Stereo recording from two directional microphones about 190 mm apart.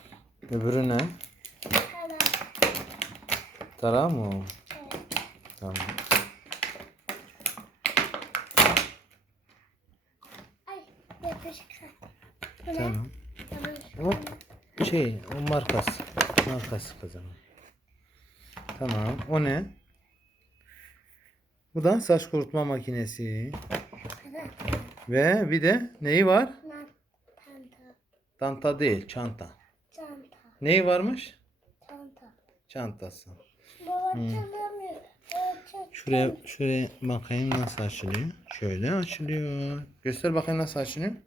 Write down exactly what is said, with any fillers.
Öbürü ne? Tarak. Tarak mı o? Evet. Tamam. Ay yapışık. Tamam. O şey, o markası. Markası kızım. Tamam. O ne? Bu da saç kurutma makinesi. Evet. Ve bir de neyi var? Çanta. Çanta değil, çanta. Çanta. Neyi varmış? Çanta. Çantası. Baba hmm. Şuraya şuraya bakayım nasıl açılıyor. Şöyle açılıyor. Göster bakayım nasıl açılıyor.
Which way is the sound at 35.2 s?
25° left (ahead or behind).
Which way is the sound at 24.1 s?
10° right (ahead or behind).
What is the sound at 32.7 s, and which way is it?
Speech, 30° left (ahead or behind).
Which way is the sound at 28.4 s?
25° left (ahead or behind).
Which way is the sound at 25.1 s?
20° left (ahead or behind).